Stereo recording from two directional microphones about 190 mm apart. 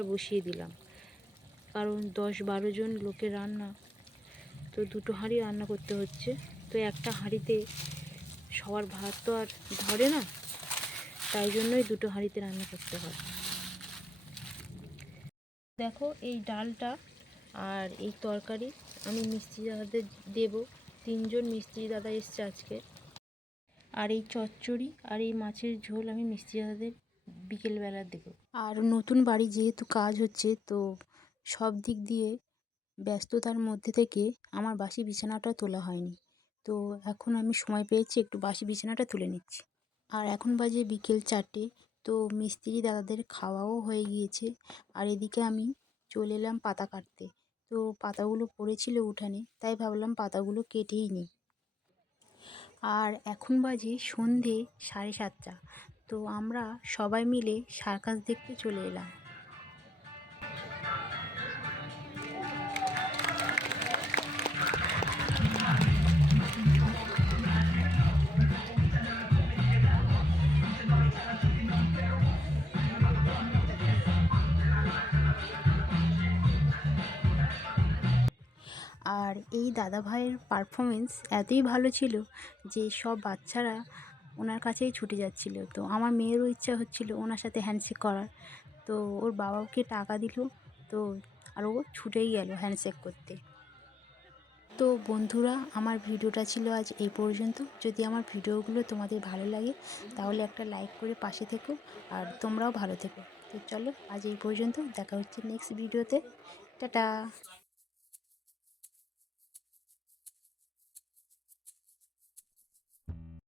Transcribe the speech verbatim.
বসিয়ে দিলাম, কারণ দশ বারো জন লোকের রান্না তো দুটো হাঁড়ি রান্না করতে হচ্ছে। তো একটা হাঁড়িতে সবার ভাত তো আর ধরে না, তাই জন্যই দুটো হাঁড়িতে রান্না করতে হয়। দেখো এই ডালটা আর এই তরকারি আমি মিস্ত্রি দাদাদের দেবো। তিনজন মিস্ত্রি দাদা এসছে আজকে। আর এই চচ্চড়ি আর এই মাছের ঝোল আমি মিস্ত্রি দাদাদের বিকেলবেলা দেবো। আর নতুন বাড়ি যেহেতু কাজ হচ্ছে, তো সব দিক দিয়ে ব্যস্ততার মধ্যে থেকে আমার বাসি বিছানাটা তোলা হয়নি। তো এখন আমি সময় পেয়েছি, একটু বাসি বিছানাটা তুলে নিচ্ছি। আর এখন বাজে বিকেল চারটে, তো মিস্ত্রি দাদাদের খাওয়াও হয়ে গিয়েছে। আর এদিকে আমি চলে এলাম পাতা কাটতে। তো পাতাগুলো পড়েছিল উঠানে, তাই ভাবলাম পাতাগুলো কেটেই নিই। আর এখন বাজে সন্ধে সাড়ে সাতটা। তো আমরা সবাই মিলে সার্কাস দেখতে চলে এলাম। আর এই দাদা ভাইয়ের পারফরমেন্স এতই ভালো ছিল যে সব বাচ্চারা ওনার কাছেই ছুটে যাচ্ছিল। তো আমার মেয়েরও ইচ্ছা হচ্ছিল ওনার সাথে হ্যান্ডশেক করার, তো ওর বাবাকে টাকা দিল, তো আর ও ছুটেই গেল হ্যান্ডশেক করতে। তো বন্ধুরা, আমার ভিডিওটা ছিল আজ এই পর্যন্ত। যদি আমার ভিডিওগুলো তোমাদের ভালো লাগে তাহলে একটা লাইক করে পাশে থেকো, আর তোমরাও ভালো থেকো। তো চলো আজ এই পর্যন্ত, দেখা হচ্ছে নেক্সট ভিডিওতে। টাটা।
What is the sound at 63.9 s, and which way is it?
Run, 60° left (ahead or behind).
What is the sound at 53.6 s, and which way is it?
A woman's voice, 5° left (ahead or behind).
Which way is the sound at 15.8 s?
5° left (ahead or behind).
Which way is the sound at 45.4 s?
20° left (ahead or behind).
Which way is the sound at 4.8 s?
Centre (ahead or behind).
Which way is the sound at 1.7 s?
5° left (ahead or behind).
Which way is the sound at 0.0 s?
Centre (ahead or behind).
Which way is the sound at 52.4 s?
25° left (ahead or behind).